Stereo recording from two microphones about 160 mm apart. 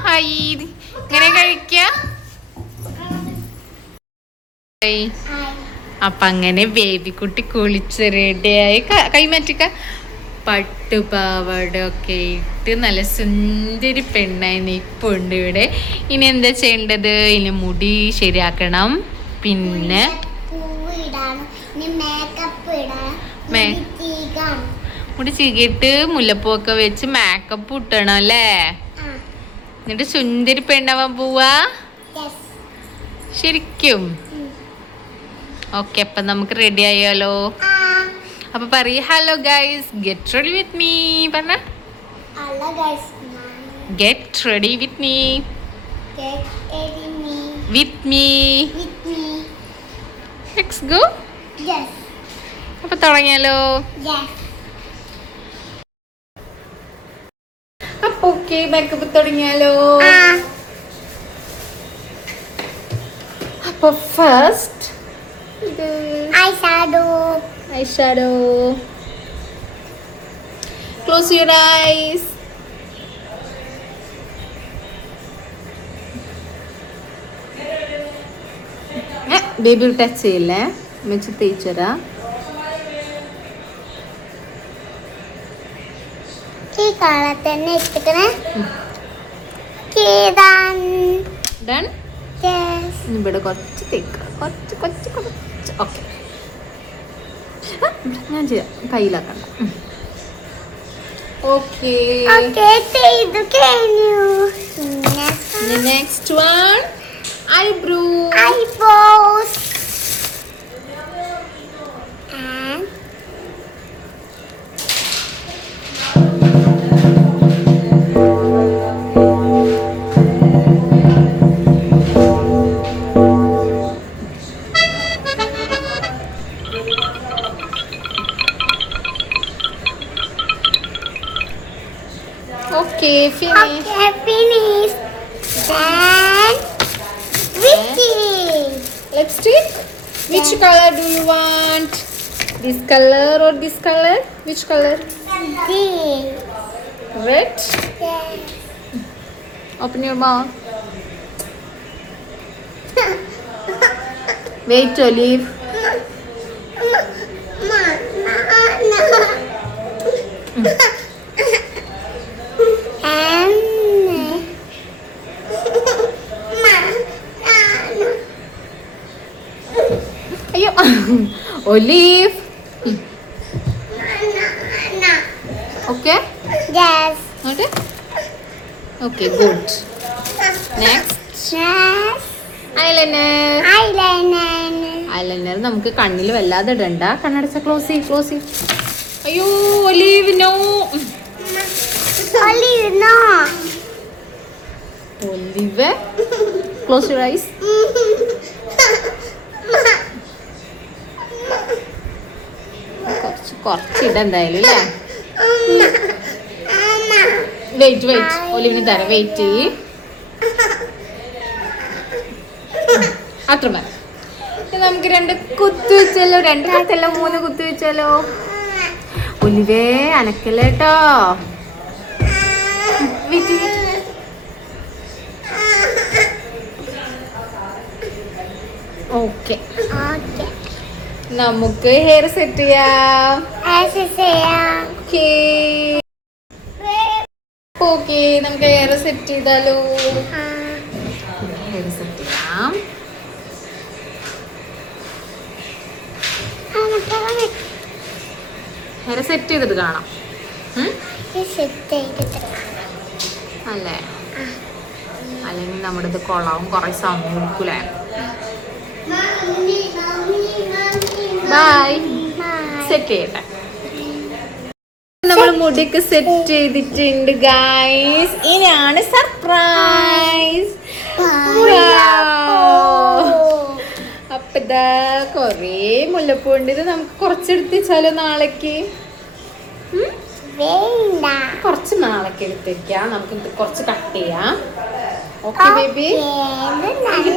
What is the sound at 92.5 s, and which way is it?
Child singing, 10° left (ahead or behind).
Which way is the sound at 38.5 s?
10° right (ahead or behind).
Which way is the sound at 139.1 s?
35° left (ahead or behind).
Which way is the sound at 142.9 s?
15° left (ahead or behind).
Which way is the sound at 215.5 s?
20° left (ahead or behind).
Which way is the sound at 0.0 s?
5° left (ahead or behind).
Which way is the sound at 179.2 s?
45° left (ahead or behind).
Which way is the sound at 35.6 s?
5° right (ahead or behind).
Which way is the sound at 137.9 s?
15° left (ahead or behind).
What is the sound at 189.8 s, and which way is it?
Speech, 45° left (ahead or behind).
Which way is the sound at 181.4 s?
Centre (ahead or behind).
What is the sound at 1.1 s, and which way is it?
Speech, 5° left (ahead or behind).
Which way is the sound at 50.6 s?
20° right (ahead or behind).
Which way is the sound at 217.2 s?
5° left (ahead or behind).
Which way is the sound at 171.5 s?
15° left (ahead or behind).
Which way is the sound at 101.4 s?
15° left (ahead or behind).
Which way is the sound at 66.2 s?
Centre (ahead or behind).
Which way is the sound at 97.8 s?
25° left (ahead or behind).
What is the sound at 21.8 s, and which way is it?
Child singing, 55° right (ahead or behind).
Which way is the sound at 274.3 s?
10° right (ahead or behind).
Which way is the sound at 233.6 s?
Centre (ahead or behind).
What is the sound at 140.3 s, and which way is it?
A child's voice, 35° left (ahead or behind).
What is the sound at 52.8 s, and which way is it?
Speech, 15° right (ahead or behind).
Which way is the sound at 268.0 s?
15° left (ahead or behind).